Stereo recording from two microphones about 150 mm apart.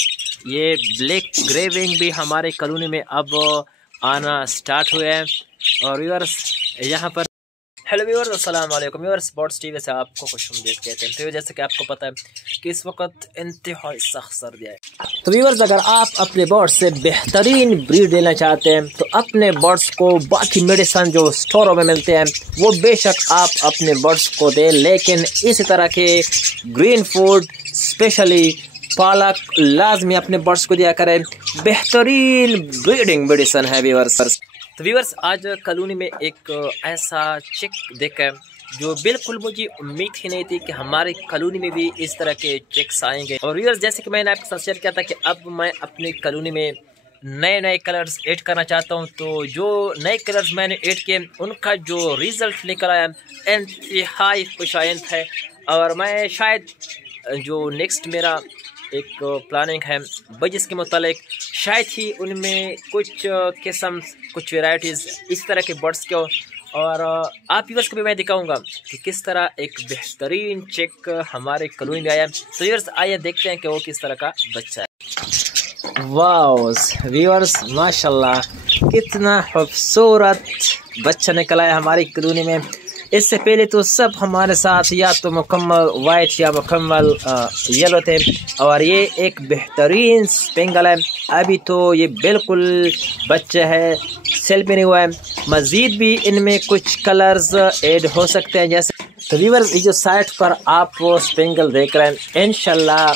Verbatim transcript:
ये black grey wing भी हमारे कॉलोनी में अब आना स्टार्ट हुए हैं। और व्यूअर्स यहाँ पर हेलो व्यूअर्स, अस्सलाम वालेकुम व्यूअर्स, स्पोर्ट्स टीवी से आपको खुशुमदीद कहते हैं। तो जैसे कि आपको पता है कि इस वक्त इंतहाई सख्त सर्दी है, तो व्यूअर्स अगर आप अपने बर्ड्स से बेहतरीन ब्रीड लेना चाहते हैं तो अपने बर्ड्स को बाकी मेडिसिन जो स्टोरों में मिलते हैं वो बेशक आप अपने बर्ड्स को दें, लेकिन इसी तरह के ग्रीन फूड स्पेशली पालक लाजमी अपने बर्ड्स को दिया करें। बेहतरीन ब्रीडिंग मेडिसिन है व्यूअर्स। तो व्यूअर्स आज कॉलोनी में एक ऐसा चिक देखा जो बिल्कुल मुझे उम्मीद ही नहीं थी कि हमारे कॉलोनी में भी इस तरह के चिक्स आएंगे। और व्यूअर्स जैसे कि मैंने आपके साथ शेयर किया था कि अब मैं अपनी कॉलोनी में नए नए कलर्स ऐड करना चाहता हूं, तो जो नए कलर्स मैंने ऐड किए उनका जो रिज़ल्ट निकल आया इंतहाई खुशाइंद है। और मैं शायद जो नेक्स्ट मेरा एक प्लानिंग है बजिस के मुतालिक शायद ही उनमें कुछ किस्म कुछ वेराइटीज़ इस तरह के बर्ड्स के हो। और आप व्यूअर्स को भी मैं दिखाऊंगा कि किस तरह एक बेहतरीन चिक हमारे कॉलोनी में आया। तो व्यूअर्स आइए देखते हैं कि वो किस तरह का बच्चा है। वाह व्यूअर्स माशाल्लाह कितना खूबसूरत बच्चा निकला है हमारी कॉलोनी में। इससे पहले तो सब हमारे साथ या तो मुकम्मल वाइट या मुकम्मल येलो थे, और ये एक बेहतरीन स्पेंगल है। अभी तो ये बिल्कुल बच्चा है, सेल पे नहीं हुआ है। मज़ीद भी इनमें कुछ कलर्स ऐड हो सकते हैं जैसे। तो व्यूअर्स ये जो साइड पर आप वो स्पेंगल देख रहे हैं इंशाल्लाह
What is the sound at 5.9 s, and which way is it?
Speech, 15° right (ahead or behind).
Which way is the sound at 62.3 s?
Centre (ahead or behind).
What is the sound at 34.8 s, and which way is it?
Speech, centre (ahead or behind).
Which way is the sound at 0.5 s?
5° right (ahead or behind).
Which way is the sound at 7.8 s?
5° left (ahead or behind).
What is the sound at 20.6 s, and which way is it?
Speech, 15° right (ahead or behind).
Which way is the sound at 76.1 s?
35° right (ahead or behind).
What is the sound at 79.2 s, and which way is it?
Speech, 20° right (ahead or behind).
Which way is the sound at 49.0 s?
30° left (ahead or behind).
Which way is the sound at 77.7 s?
30° right (ahead or behind).